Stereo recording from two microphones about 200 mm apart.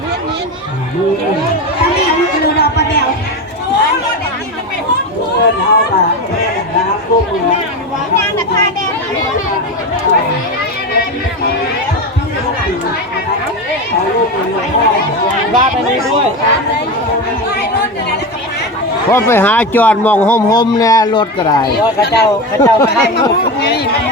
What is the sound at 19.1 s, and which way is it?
Speech, 15° left (ahead or behind).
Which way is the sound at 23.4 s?
55° left (ahead or behind).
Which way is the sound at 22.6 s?
35° left (ahead or behind).